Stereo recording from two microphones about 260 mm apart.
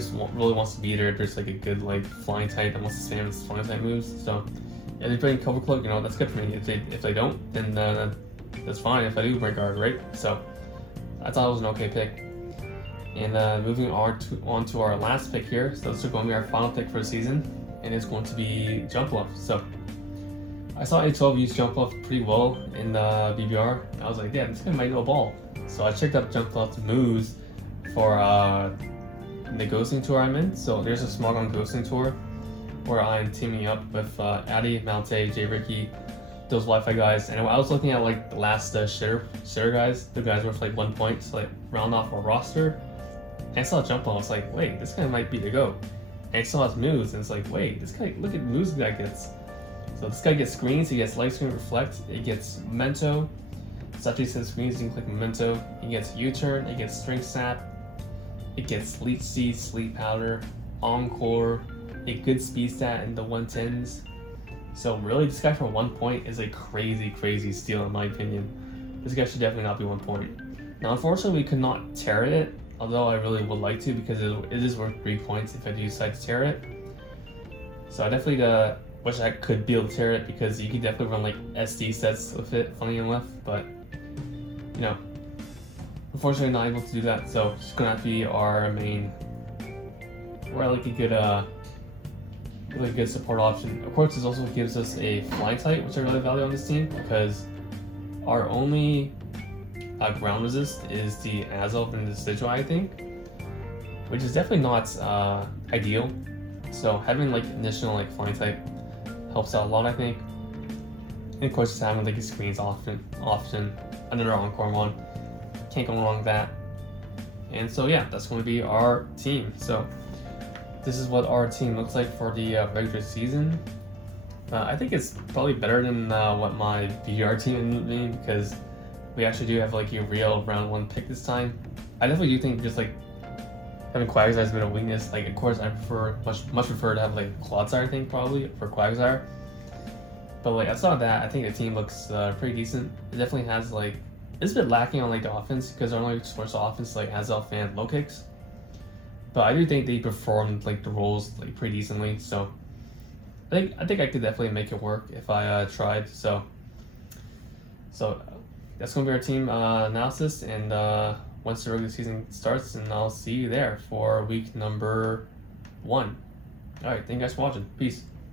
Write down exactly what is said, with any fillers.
really wants to beat her if there's like a good like flying type that wants to spam his flying type moves. So yeah, they play Cover Cloak, you know, that's good for me. If they if they don't, then uh, that's fine. If I do bring guard, right? So I thought it was an okay pick. And uh, moving on to on to our last pick here. So this is going to be our final pick for the season, and it's going to be Jumpluff. So I saw A twelve use Jumpluff pretty well in uh, B B R. I was like, yeah, this guy might know ball. So I checked out Jumpluff's moves for uh, the Ghosting Tour I'm in. So there's a Smogon Ghosting Tour where I'm teaming up with uh, Addy, Malte, J Ricky, those Wi-Fi guys. And I was looking at like the last uh, shitter, shitter guys, the guys worth like one point to like round off our roster. And I saw Jumpluff, I was like, wait, this guy might be the go. And I saw his moves, and it's like, wait, this guy, look at the moves the guy gets. So this guy gets screens, he gets light screen reflect, it gets Memento. So after he sends screens, you can click Memento. He gets U-turn, it gets String Snap, it gets Leech Seed, Sleep Powder, Encore, a good speed stat in the one tens. So really, this guy for one point is a crazy, crazy steal in my opinion. This guy should definitely not be one point. Now unfortunately we could not tear it, although I really would like to because it, it is worth three points if I do decide to tear it. So I definitely uh, wish I could be able to tear it because you can definitely run like S D sets with it, funny enough, but you know, unfortunately not able to do that. So it's gonna have to be our main, or like a good, uh, really good support option. Of course, this also gives us a flying type, which I really value on this team because our only Uh, ground resist is the Azelf and the Decidueye, I think, which is definitely not uh, ideal. So having like additional like flying type helps out a lot, I think. And of course, just having like his screens often, often another Encore one, can't go wrong with that. And so yeah, that's going to be our team. So this is what our team looks like for the uh, regular season. Uh, I think it's probably better than uh, what my B B R team ended up being because we actually do have like a real round one pick this time. I definitely do think just like having Quagsire has been a weakness. Like of course I prefer much much prefer to have like Clodsire, I think probably for Quagsire. But like outside of that, I think the team looks uh, pretty decent. It definitely has like it's a bit lacking on like the offense because our only source of offense like Azelf and low kicks. But I do think they performed like the roles like pretty decently. So I think I think I could definitely make it work if I uh, tried. So so. That's going to be our team uh, analysis, and uh, once the regular season starts, and I'll see you there for week number one. All right, thank you guys for watching. Peace.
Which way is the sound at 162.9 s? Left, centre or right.
Centre.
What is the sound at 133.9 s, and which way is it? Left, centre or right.
Speech, centre.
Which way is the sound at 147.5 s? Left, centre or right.
Centre.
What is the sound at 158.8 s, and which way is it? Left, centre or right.
Speech, centre.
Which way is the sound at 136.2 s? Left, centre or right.
Centre.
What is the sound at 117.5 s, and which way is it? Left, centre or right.
Speech, centre.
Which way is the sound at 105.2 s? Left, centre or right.
Centre.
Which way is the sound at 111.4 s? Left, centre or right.
Centre.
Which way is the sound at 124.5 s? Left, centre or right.
Centre.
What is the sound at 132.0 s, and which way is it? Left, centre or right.
Speech, centre.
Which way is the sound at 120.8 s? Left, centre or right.
Centre.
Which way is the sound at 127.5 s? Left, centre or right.
Centre.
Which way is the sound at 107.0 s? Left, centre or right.
Centre.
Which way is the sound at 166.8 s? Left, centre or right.
Centre.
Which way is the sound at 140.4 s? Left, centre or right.
Centre.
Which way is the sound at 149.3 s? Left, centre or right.
Centre.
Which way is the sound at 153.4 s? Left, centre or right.
Centre.